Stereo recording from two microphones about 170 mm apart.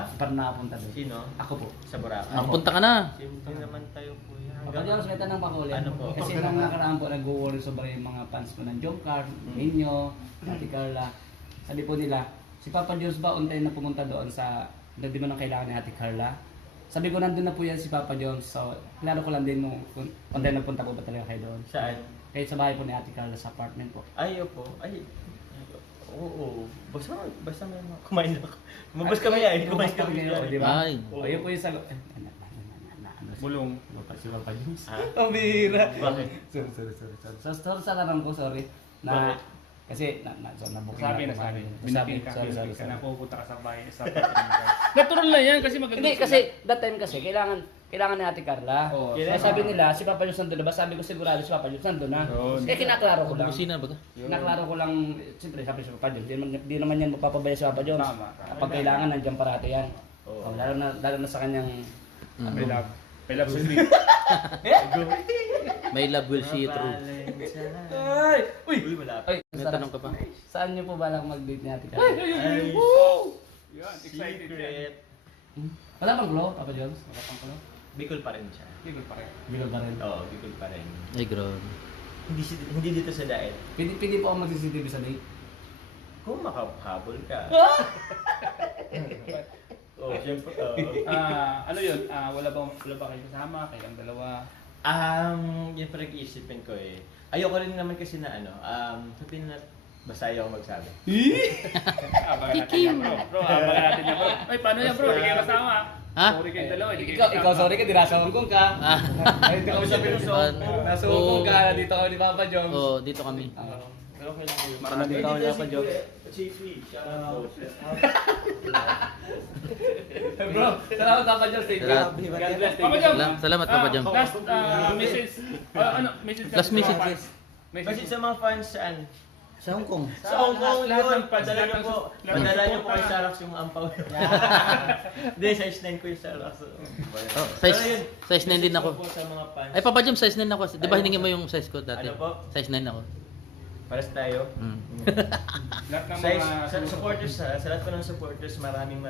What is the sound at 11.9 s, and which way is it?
A man's voice, 65° right (ahead or behind).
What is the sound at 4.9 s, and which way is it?
A man's voice, 65° right (ahead or behind).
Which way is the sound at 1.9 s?
5° left (ahead or behind).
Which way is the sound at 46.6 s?
20° left (ahead or behind).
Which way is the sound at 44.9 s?
60° left (ahead or behind).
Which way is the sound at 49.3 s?
55° right (ahead or behind).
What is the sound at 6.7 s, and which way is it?
A man's voice, 65° right (ahead or behind).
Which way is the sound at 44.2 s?
70° right (ahead or behind).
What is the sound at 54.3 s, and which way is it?
Speech, 60° right (ahead or behind).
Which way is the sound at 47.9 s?
5° left (ahead or behind).